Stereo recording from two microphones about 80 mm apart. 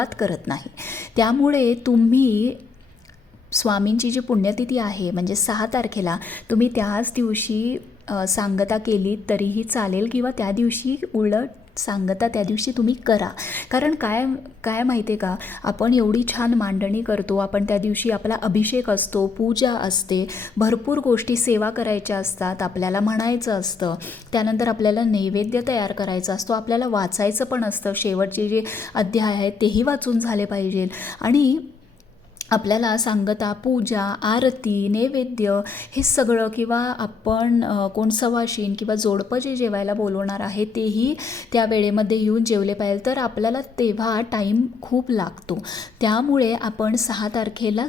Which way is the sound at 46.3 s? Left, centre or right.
Left.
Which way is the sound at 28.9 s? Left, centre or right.
Left.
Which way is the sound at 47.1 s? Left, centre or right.
Left.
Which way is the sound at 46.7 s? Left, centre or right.
Left.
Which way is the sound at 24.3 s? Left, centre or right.
Left.